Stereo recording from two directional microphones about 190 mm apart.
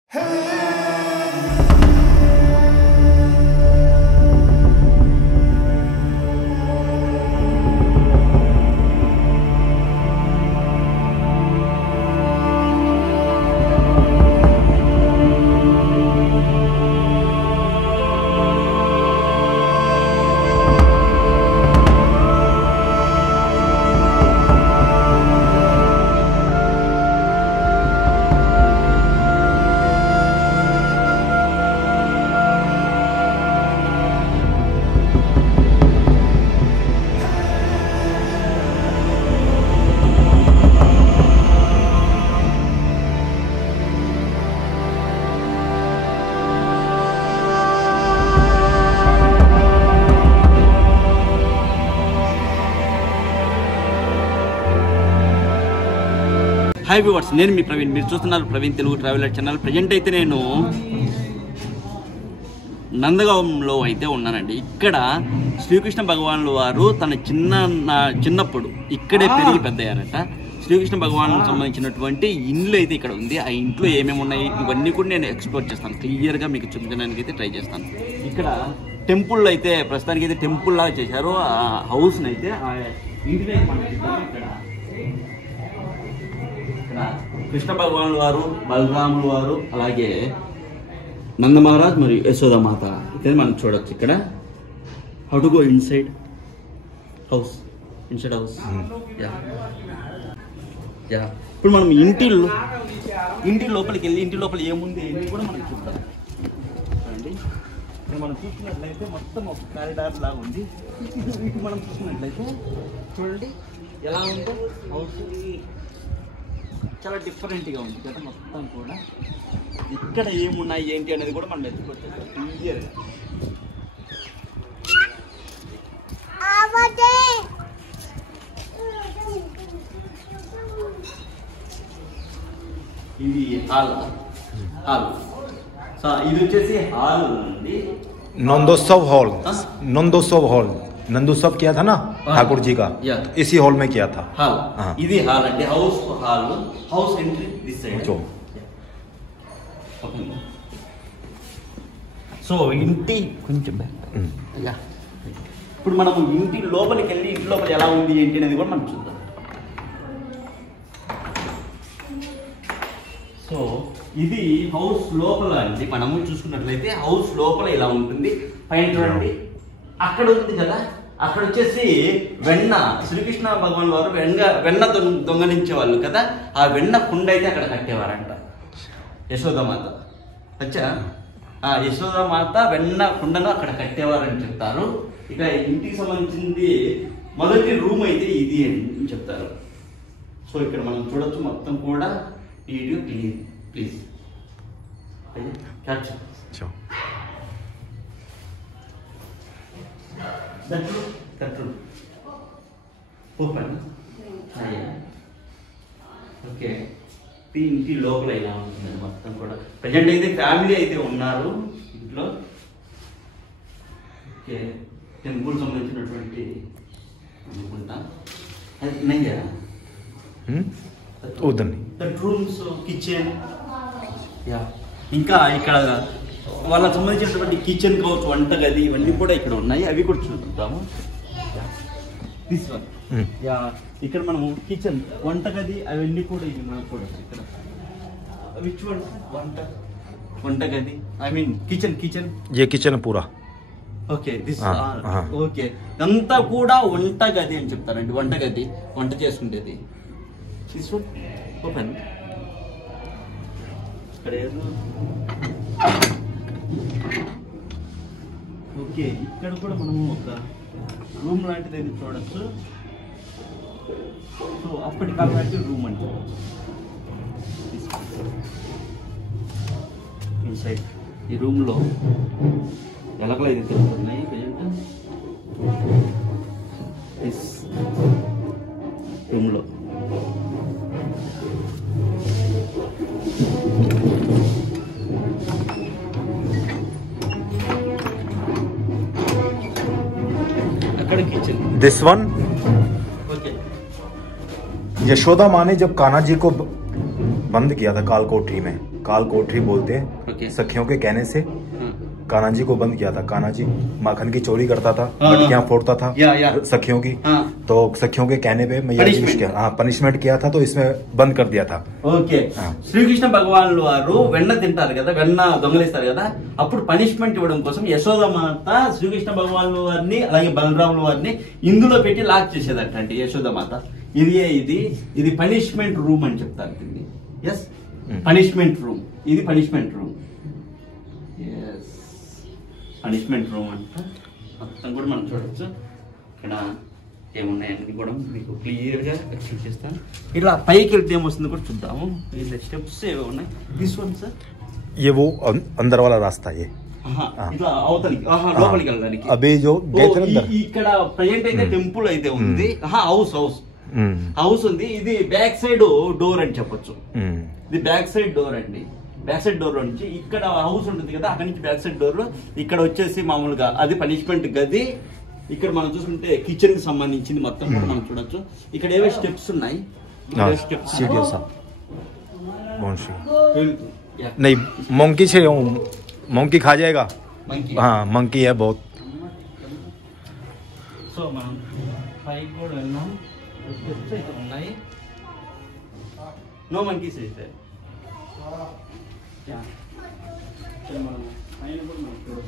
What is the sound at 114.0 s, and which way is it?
Speech, 55° right (ahead or behind).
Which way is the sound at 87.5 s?
10° left (ahead or behind).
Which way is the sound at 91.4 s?
40° left (ahead or behind).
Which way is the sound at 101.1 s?
50° left (ahead or behind).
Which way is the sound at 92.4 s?
40° left (ahead or behind).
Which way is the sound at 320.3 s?
10° right (ahead or behind).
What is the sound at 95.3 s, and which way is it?
Speech, 45° left (ahead or behind).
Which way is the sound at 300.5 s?
15° right (ahead or behind).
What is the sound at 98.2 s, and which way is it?
Speech, 50° left (ahead or behind).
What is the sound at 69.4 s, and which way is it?
A man's voice, centre (ahead or behind).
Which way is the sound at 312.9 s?
10° right (ahead or behind).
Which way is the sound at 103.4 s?
5° right (ahead or behind).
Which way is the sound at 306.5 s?
15° right (ahead or behind).